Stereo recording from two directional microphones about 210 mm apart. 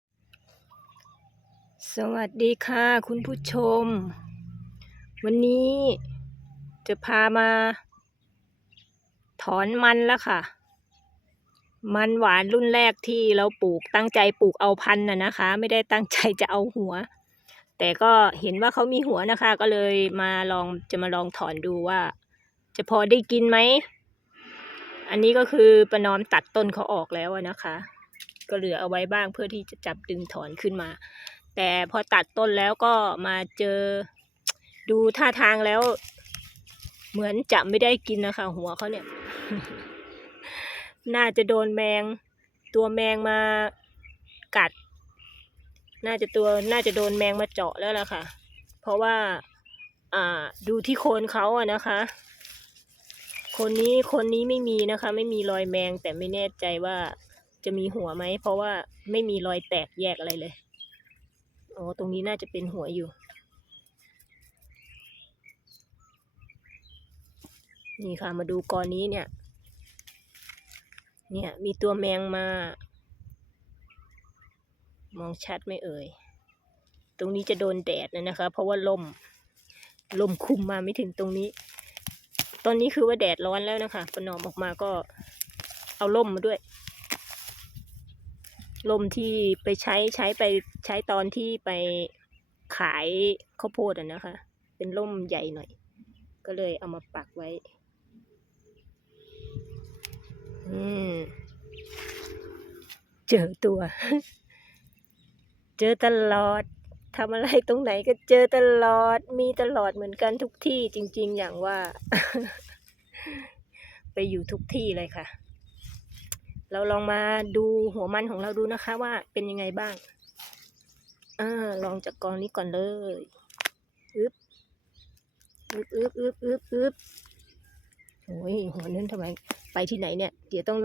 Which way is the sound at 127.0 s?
10° left (ahead or behind).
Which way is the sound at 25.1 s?
Centre (ahead or behind).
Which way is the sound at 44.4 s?
Centre (ahead or behind).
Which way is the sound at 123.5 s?
5° right (ahead or behind).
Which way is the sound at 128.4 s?
15° right (ahead or behind).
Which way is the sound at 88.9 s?
10° right (ahead or behind).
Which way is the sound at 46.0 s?
5° right (ahead or behind).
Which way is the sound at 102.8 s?
10° right (ahead or behind).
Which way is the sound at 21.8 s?
5° left (ahead or behind).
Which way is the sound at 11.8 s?
Centre (ahead or behind).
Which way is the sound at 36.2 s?
15° right (ahead or behind).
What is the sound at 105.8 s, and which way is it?
Speech, 10° right (ahead or behind).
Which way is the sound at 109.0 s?
5° right (ahead or behind).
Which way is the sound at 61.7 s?
5° right (ahead or behind).